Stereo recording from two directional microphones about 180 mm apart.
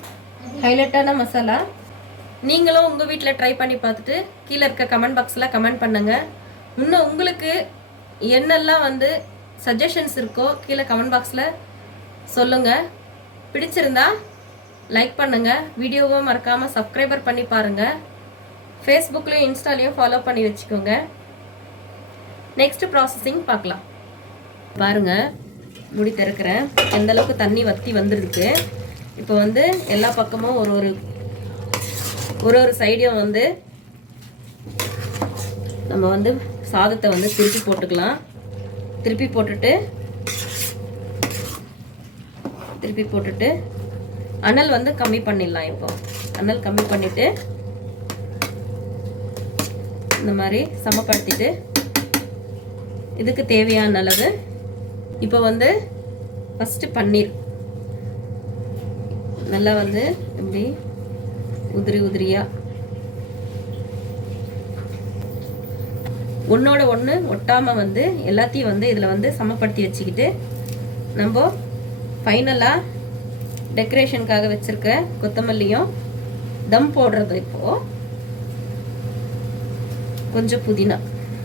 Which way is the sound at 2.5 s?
65° left (ahead or behind).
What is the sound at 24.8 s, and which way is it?
A woman's voice, 65° left (ahead or behind).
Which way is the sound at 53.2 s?
65° left (ahead or behind).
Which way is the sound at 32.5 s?
55° left (ahead or behind).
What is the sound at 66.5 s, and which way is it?
A woman's voice, 65° left (ahead or behind).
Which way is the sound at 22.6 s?
65° left (ahead or behind).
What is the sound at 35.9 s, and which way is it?
A woman's voice, 35° left (ahead or behind).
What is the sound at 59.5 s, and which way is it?
Speech, 50° left (ahead or behind).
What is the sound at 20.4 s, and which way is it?
Speech, 65° left (ahead or behind).